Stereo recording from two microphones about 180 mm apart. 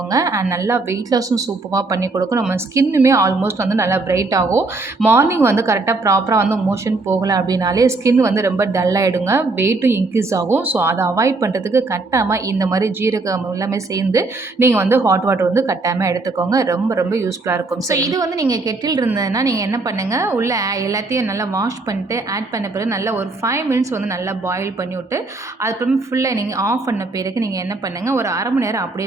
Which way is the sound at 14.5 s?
15° right (ahead or behind).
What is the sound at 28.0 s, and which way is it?
Speech, 15° right (ahead or behind).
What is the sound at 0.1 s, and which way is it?
A woman's voice, 20° right (ahead or behind).